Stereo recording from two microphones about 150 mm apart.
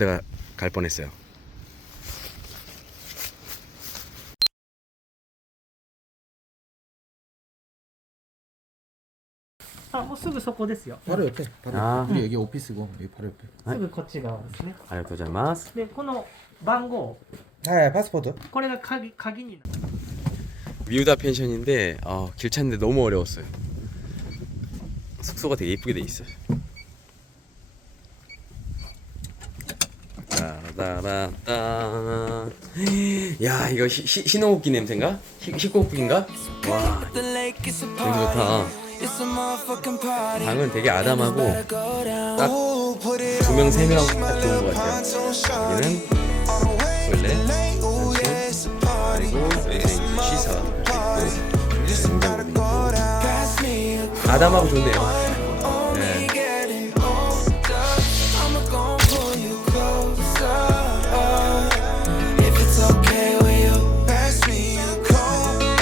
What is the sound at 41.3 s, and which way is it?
Music, centre (ahead or behind).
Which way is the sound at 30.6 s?
15° right (ahead or behind).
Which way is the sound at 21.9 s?
Centre (ahead or behind).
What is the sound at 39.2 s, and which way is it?
Music, centre (ahead or behind).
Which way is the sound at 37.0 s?
Centre (ahead or behind).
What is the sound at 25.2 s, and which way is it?
Music, 20° right (ahead or behind).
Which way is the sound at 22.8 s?
25° right (ahead or behind).